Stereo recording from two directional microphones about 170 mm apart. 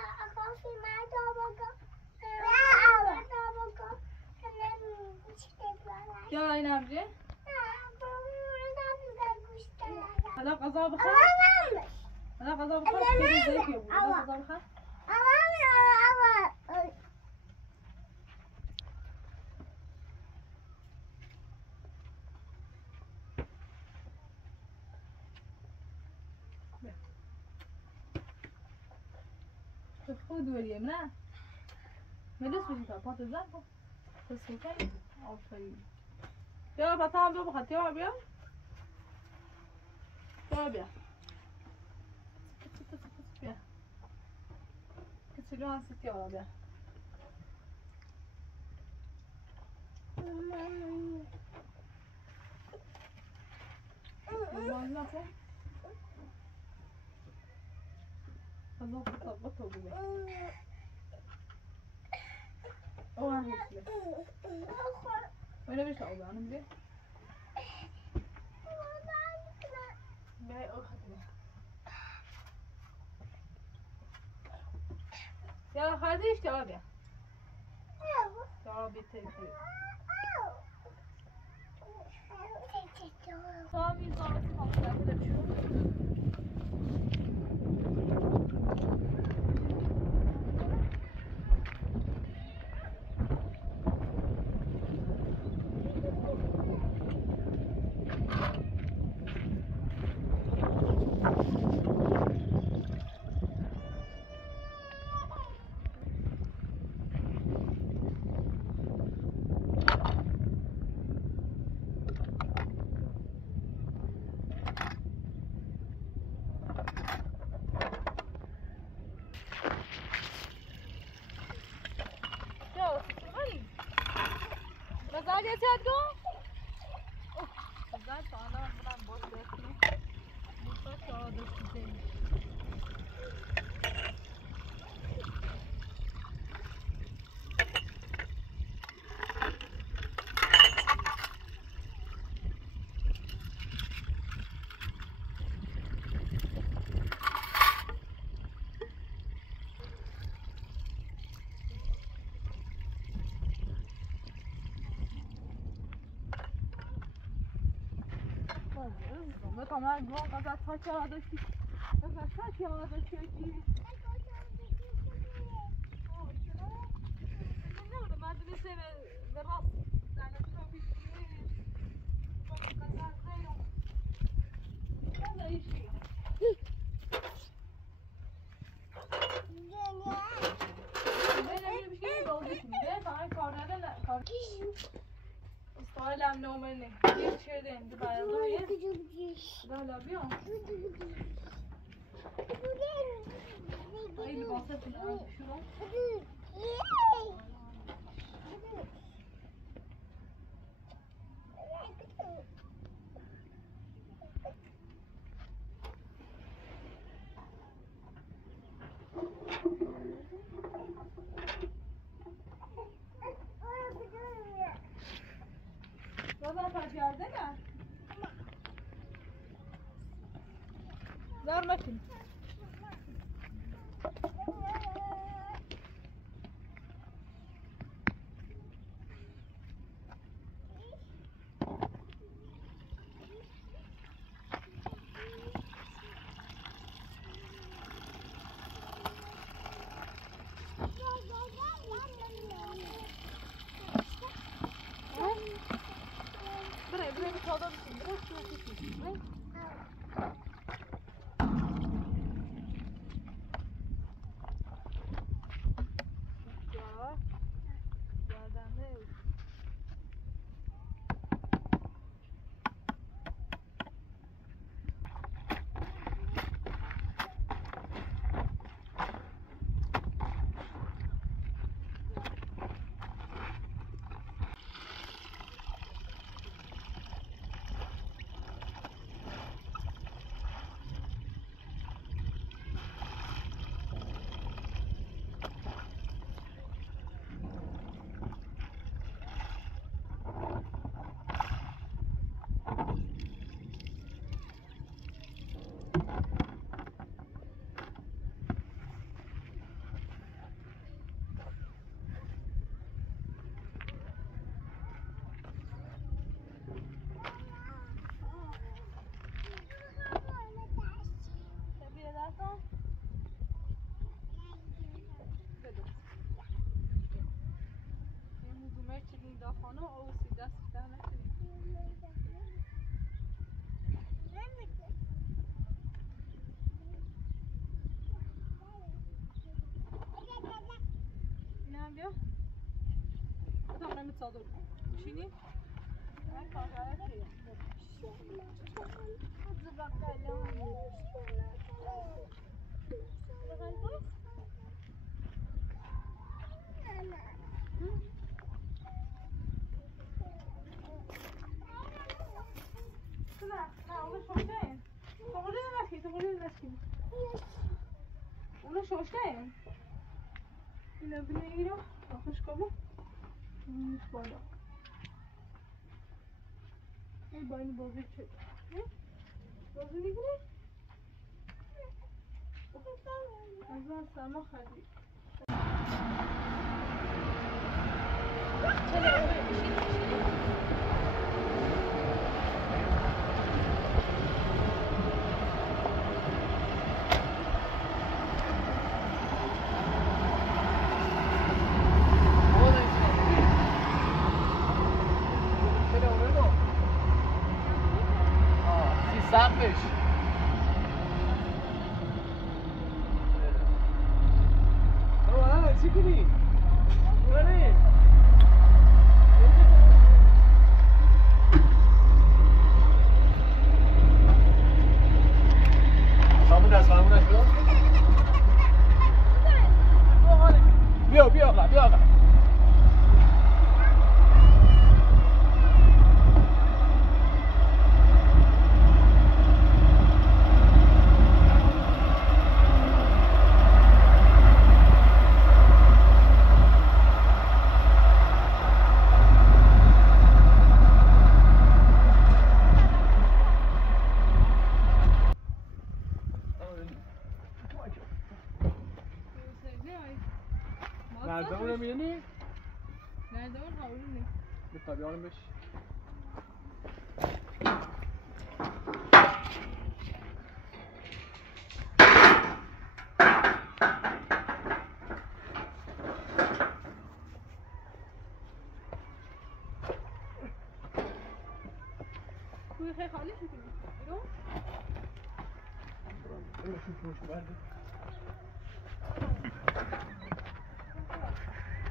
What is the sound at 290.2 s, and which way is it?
Boat, 10° left (ahead or behind).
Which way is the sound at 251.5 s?
5° right (ahead or behind).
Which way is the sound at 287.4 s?
20° left (ahead or behind).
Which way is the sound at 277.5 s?
10° left (ahead or behind).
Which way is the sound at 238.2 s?
10° left (ahead or behind).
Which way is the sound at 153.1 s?
10° left (ahead or behind).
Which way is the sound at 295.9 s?
10° left (ahead or behind).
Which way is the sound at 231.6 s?
5° left (ahead or behind).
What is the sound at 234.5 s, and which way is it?
Boat, 5° left (ahead or behind).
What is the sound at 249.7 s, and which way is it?
Boat, centre (ahead or behind).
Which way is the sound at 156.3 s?
5° left (ahead or behind).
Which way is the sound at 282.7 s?
10° left (ahead or behind).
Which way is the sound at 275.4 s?
10° left (ahead or behind).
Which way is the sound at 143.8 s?
5° left (ahead or behind).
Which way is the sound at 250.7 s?
10° left (ahead or behind).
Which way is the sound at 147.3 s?
10° left (ahead or behind).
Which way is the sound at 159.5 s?
5° left (ahead or behind).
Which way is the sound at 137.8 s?
10° left (ahead or behind).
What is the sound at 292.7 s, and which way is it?
Vehicle, 5° left (ahead or behind).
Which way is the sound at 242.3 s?
5° left (ahead or behind).